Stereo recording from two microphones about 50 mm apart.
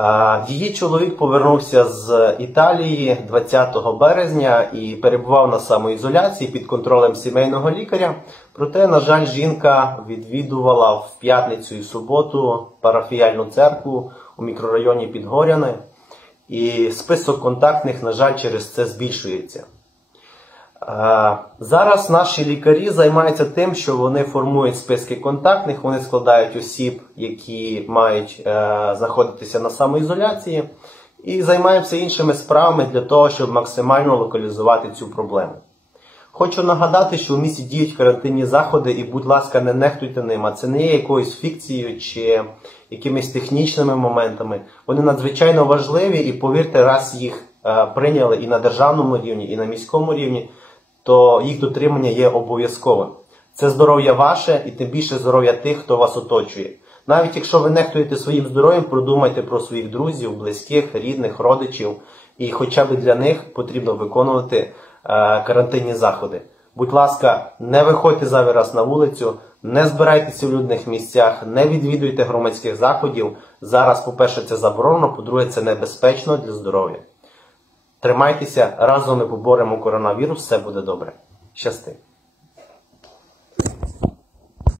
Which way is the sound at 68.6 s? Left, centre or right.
Centre.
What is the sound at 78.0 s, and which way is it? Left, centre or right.
Speech, left.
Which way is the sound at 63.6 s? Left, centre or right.
Left.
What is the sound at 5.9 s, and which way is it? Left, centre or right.
Speech, left.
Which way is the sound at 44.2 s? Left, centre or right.
Centre.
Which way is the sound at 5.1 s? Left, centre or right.
Centre.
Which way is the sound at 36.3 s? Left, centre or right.
Left.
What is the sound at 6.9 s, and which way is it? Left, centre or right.
Speech, left.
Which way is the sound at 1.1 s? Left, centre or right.
Left.